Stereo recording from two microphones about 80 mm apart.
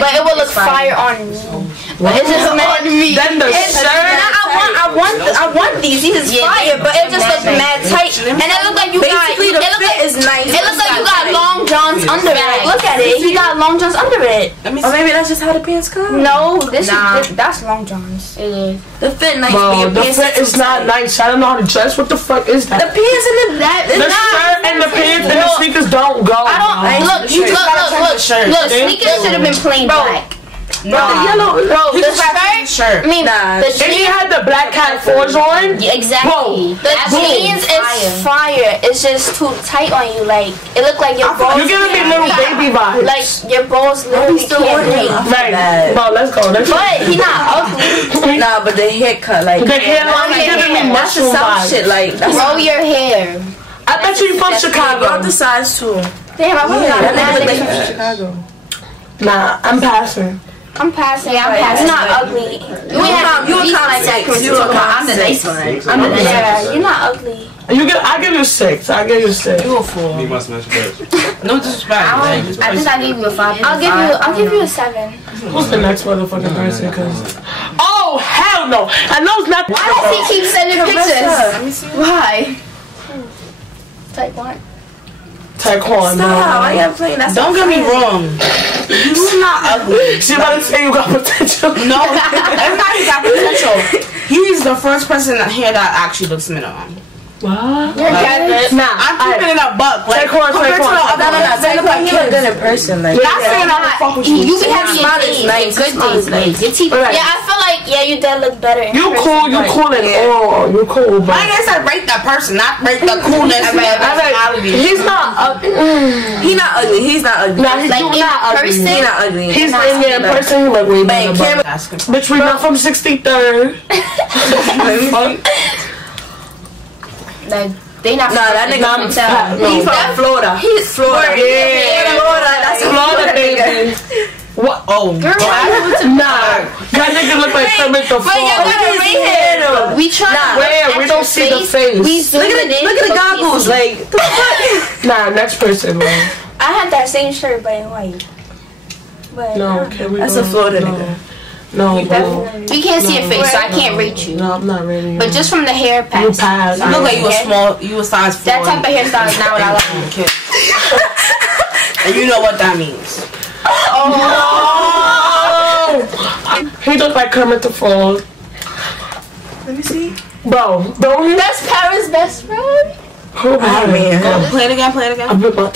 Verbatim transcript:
But it will look fire on me. But it's just on me. Then the it's, shirt. I want, I want, I want these. These is yeah, fire, but it just looks mad tight. And it looks like you Basically, got. The it fit like, is nice. It looks like you got long johns under it. Look at it. He got long johns under it. Or maybe that's just how the pants come. No, this nah. is this, that's long johns. It is. The fit nice. Bro, the fit is not nice. I don't know how to dress. What the fuck is that? The pants and the that. The shirt and the pants and the sneakers don't go. I don't. Look, you look, look, look. Look, sneakers should have been plain black. No, the yellow, bro, the shirt, shirt. I mean, nah. the jeans. And he had the black Cat fours on. Yeah, exactly. Bro, the jeans is fire. It's just too tight on you. Like, it looked like your balls. You're giving me little baby vibes. Like, your balls literally can't breathe. Right. Bro, let's go. Let's but he not ugly. Nah, but the haircut, like. The hairline is giving me mushroom vibes. Shit, like. Grow your hair. I bet you from Chicago. Grow the size too. Damn, I want to go to Chicago. Nah, I'm passing. I'm passing. I'm passing. You're not ugly. You ain't you a like that, Chris. You a I'm the nice one. I'm the nice one. Yeah, you're not ugly. You get. I give you a six. I give you a six. You a four. You must match first. No disrespect. I, I think I gave you a five. I'll give you. I'll give you a seven. Who's the next motherfucking person? Cause. Oh hell no! I know it's not. Why does he keep sending pictures? Why? Type one. Taekwon, no. I am playing. That's Don't get me wrong. You're not ugly. She about to say you got potential. No, everybody got potential. He's the first person here that actually looks minimum. What? You're like, nah, I'm keeping it a buck. Like, Taekwon, Taekwon. No, no, no. They look like he look good in person. Like, not saying I'm not fuck with you. You be having your days, like good days, like your teeth. Yeah, I feel like yeah, you did look better. You cool, you cool and all. You cool, but I guess I rate that person, not rate the coolness. He's not ugly. He's not ugly. He's not ugly. Nah, he's not ugly. He's not ugly. He's in person. He look way better. Bitch, we not from sixty-third. Like, they not nah, that nigga from town. No. He's from Florida. He's Florida. Yeah, Florida. That's Florida, baby. What? Oh, girl, nah. That nigga look like Kermit the Frog. But you gotta rate him. We try. Nah, where we don't see face. the face. We look at the look at the goggles. Like, nah, next person, man. I had that same shirt, but in white. But no, okay, we that's a Florida no. nigga. No, you, you can't see no, your face, so I can't rate you. No, I'm not rating you. But just from the hair pass, you pass. You look like you a small, you a size four. That type of hairstyle is not what I like. And you know what that means. Oh! He look like Kermit the Frog. Let me see. Bro, don't he? That's Paris' best friend. Who? Oh, man. Go play it again. Play it again.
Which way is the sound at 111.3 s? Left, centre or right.
Centre.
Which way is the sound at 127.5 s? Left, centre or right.
Right.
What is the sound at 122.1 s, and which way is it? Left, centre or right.
A woman's voice, centre.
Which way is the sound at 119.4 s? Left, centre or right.
Centre.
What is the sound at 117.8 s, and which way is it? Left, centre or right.
A woman's voice, centre.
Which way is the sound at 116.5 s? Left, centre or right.
Left.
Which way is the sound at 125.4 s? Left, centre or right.
Centre.